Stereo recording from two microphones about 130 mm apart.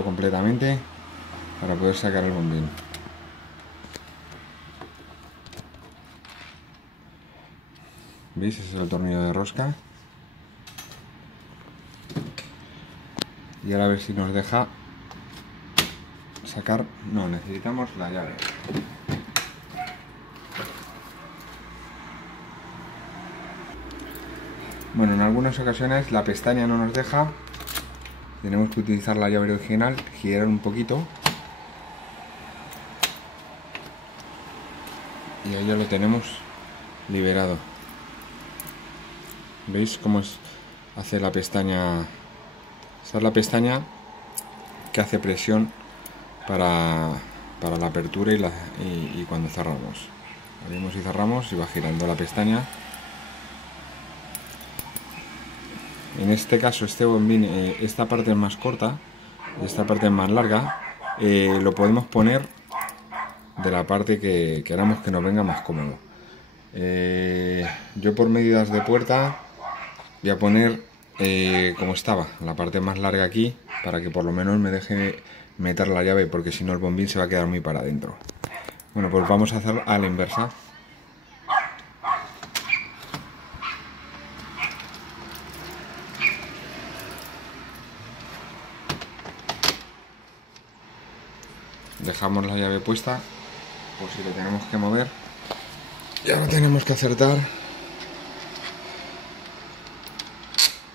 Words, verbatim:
completamente para poder sacar el bombín. ¿Veis? Ese es el tornillo de rosca. Y ahora a ver si nos deja sacar. No, necesitamos la llave. Bueno, en algunas ocasiones la pestaña no nos deja. Tenemos que utilizar la llave original, girar un poquito. Y ahí ya lo tenemos liberado. ¿Veis cómo es, hace la pestaña? Esta es la pestaña que hace presión para, para la apertura y, la, y, y cuando cerramos. Abrimos y cerramos y va girando la pestaña. En este caso, este bombín, eh, esta parte es más corta, esta parte es más larga. Eh, lo podemos poner de la parte que queramos que nos venga más cómodo. Eh, yo por medidas de puerta voy a poner eh, como estaba, la parte más larga aquí, para que por lo menos me deje meter la llave, porque si no el bombín se va a quedar muy para adentro. Bueno, pues vamos a hacer a la inversa. Dejamos la llave puesta por si lo tenemos que mover. Y ahora tenemos que acertar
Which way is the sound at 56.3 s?
60° left (ahead or behind).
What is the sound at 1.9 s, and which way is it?
Speech, 55° left (ahead or behind).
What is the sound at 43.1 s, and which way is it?
Speech, 40° left (ahead or behind).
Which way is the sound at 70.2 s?
65° left (ahead or behind).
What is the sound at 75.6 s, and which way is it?
A man's voice, 65° left (ahead or behind).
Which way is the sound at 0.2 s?
55° left (ahead or behind).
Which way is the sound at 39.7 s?
45° left (ahead or behind).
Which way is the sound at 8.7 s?
55° left (ahead or behind).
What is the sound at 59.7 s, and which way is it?
Speech, 45° left (ahead or behind).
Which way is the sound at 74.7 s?
45° left (ahead or behind).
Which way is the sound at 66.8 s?
75° left (ahead or behind).